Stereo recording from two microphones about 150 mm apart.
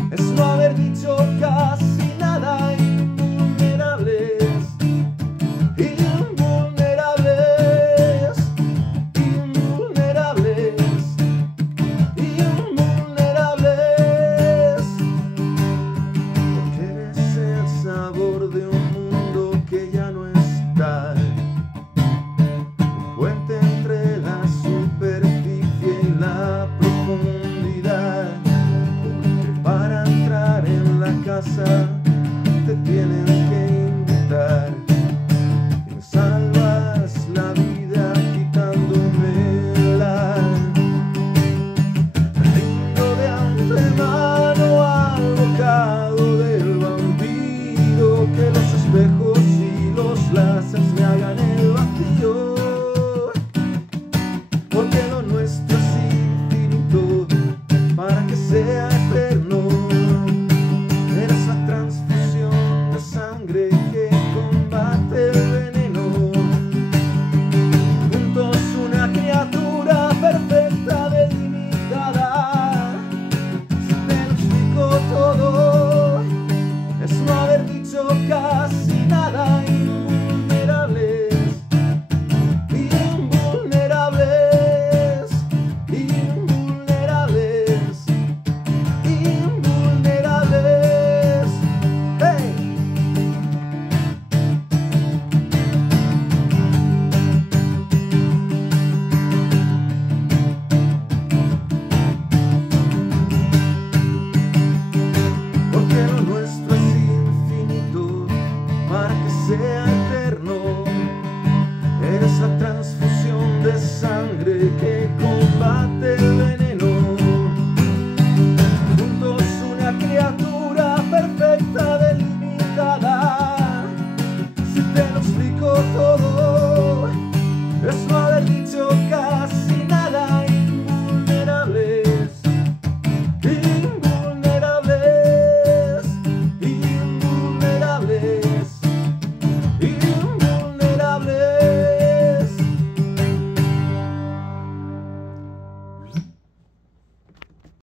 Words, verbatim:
es no haber dicho casi nada. Invulnerables, invulnerables, invulnerables, invulnerables, porque eres el sabor de un mundo que ya no está, un puente entre la superficie y la profundidad, porque para entrar en la casa te tienen que invitar, y me salvas la vida quitándomela. Me rindo de antemano al bocado del vampiro, que los espejos y los láseres me hagan el vacío, porque lo nuestro es infinito para que sea eterno. Eres la transfusión de sangre que combate el veneno. Juntos una criatura perfecta, delimitada. Si te lo explico todo, es no haber dicho casi nada. Invulnerables, invulnerables, invulnerables, invulnerables. ¡Hey! Porque lo nuestro es infinito para que sea eterno. Eres la transfusión de sangre que combate el veneno. Juntos una criatura perfecta, delimitada. Si te lo explico todo, es no haber dicho casi nada. Invulnerables, invulnerables, invulnerables, invulnerables.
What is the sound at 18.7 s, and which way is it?
Music, 25° right (ahead or behind).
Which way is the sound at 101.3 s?
5° right (ahead or behind).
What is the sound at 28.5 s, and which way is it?
Music, 20° right (ahead or behind).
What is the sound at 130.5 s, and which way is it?
Music, 15° right (ahead or behind).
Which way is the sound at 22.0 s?
25° right (ahead or behind).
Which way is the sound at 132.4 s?
5° right (ahead or behind).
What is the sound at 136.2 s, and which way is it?
Music, 5° right (ahead or behind).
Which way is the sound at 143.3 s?
15° right (ahead or behind).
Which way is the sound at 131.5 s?
10° left (ahead or behind).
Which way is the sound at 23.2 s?
Centre (ahead or behind).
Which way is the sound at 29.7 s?
Centre (ahead or behind).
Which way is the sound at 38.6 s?
Centre (ahead or behind).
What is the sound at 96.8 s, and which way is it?
Music, 10° right (ahead or behind).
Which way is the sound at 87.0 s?
Centre (ahead or behind).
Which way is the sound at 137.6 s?
Centre (ahead or behind).